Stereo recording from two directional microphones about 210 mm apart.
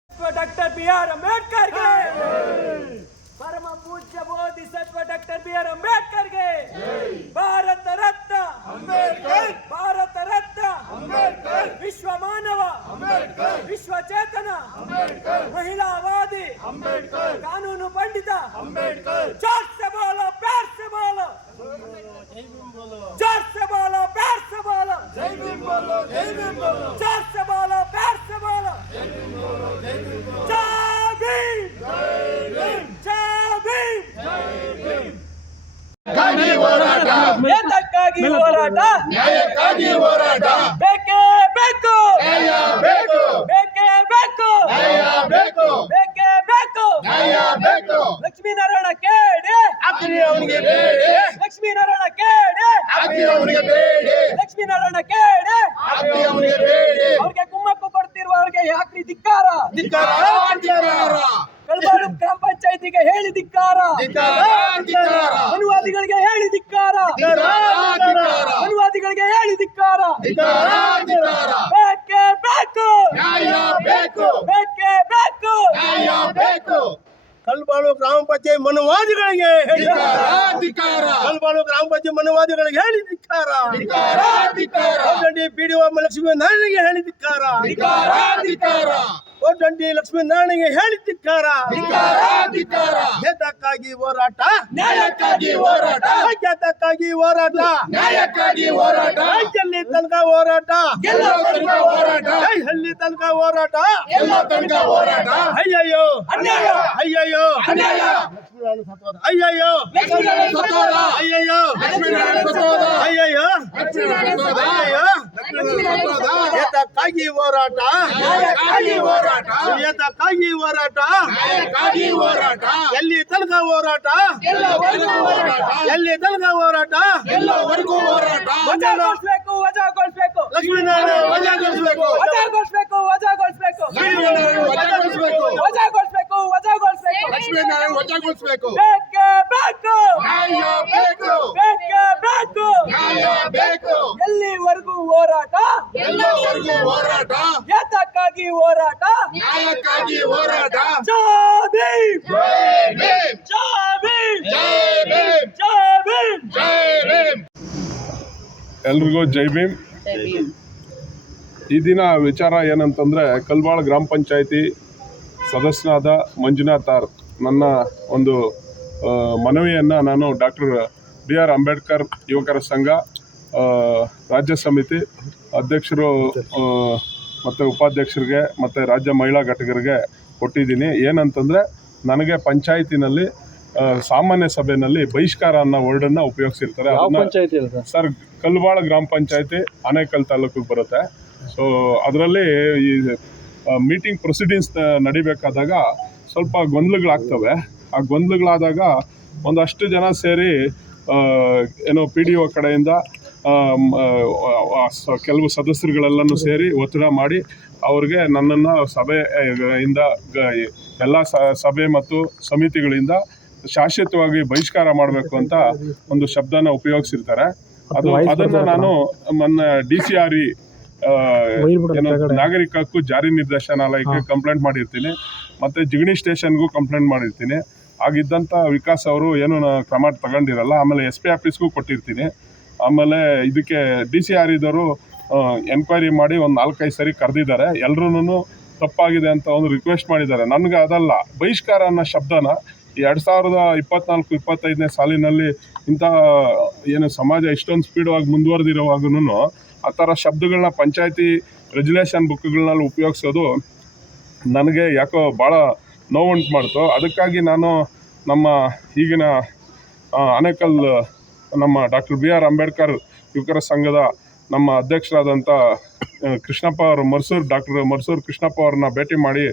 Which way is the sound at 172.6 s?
15° left (ahead or behind).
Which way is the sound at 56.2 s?
15° right (ahead or behind).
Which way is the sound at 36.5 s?
25° right (ahead or behind).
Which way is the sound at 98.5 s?
25° right (ahead or behind).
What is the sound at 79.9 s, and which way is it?
Speech, 25° right (ahead or behind).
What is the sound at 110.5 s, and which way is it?
Battle cry, 25° right (ahead or behind).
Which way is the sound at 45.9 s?
5° left (ahead or behind).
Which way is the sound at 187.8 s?
Centre (ahead or behind).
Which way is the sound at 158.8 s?
Centre (ahead or behind).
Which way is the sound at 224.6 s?
Centre (ahead or behind).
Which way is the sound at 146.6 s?
30° right (ahead or behind).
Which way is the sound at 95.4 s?
25° right (ahead or behind).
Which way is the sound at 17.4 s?
10° left (ahead or behind).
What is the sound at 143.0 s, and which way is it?
Battle cry, 30° right (ahead or behind).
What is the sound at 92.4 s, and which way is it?
Battle cry, 30° right (ahead or behind).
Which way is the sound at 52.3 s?
5° left (ahead or behind).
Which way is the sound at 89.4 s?
5° right (ahead or behind).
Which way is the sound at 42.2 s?
25° right (ahead or behind).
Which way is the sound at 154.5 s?
25° right (ahead or behind).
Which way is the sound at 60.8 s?
30° right (ahead or behind).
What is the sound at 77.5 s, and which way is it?
A man's voice, centre (ahead or behind).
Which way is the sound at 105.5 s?
5° left (ahead or behind).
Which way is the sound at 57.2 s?
5° left (ahead or behind).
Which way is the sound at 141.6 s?
5° right (ahead or behind).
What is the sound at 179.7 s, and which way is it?
Speech, 5° right (ahead or behind).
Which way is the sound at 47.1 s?
20° right (ahead or behind).